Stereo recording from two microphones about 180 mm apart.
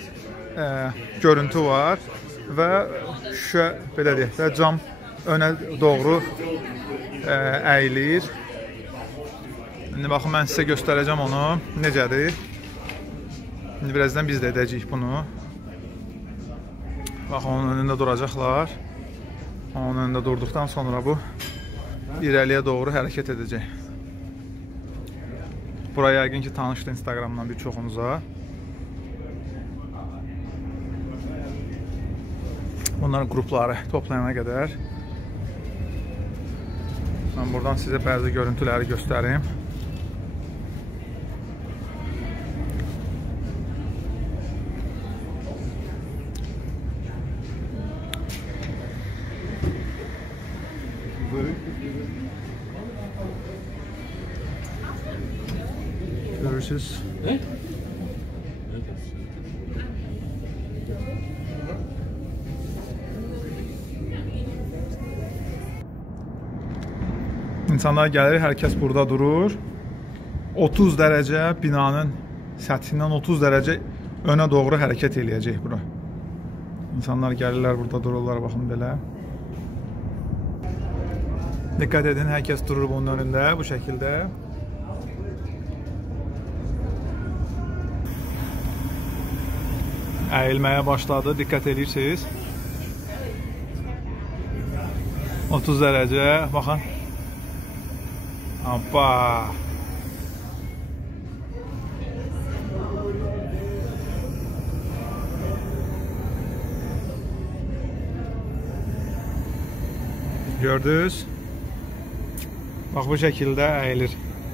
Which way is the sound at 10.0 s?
Centre (ahead or behind).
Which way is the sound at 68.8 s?
10° right (ahead or behind).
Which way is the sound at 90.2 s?
Centre (ahead or behind).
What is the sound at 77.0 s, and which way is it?
Speech, centre (ahead or behind).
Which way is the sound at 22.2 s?
Centre (ahead or behind).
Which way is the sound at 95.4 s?
5° left (ahead or behind).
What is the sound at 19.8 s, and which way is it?
A man's voice, 15° right (ahead or behind).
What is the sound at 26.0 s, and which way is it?
Speech, 5° right (ahead or behind).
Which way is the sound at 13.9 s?
Centre (ahead or behind).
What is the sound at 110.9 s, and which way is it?
Speech, 10° right (ahead or behind).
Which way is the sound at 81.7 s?
10° left (ahead or behind).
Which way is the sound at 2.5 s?
10° right (ahead or behind).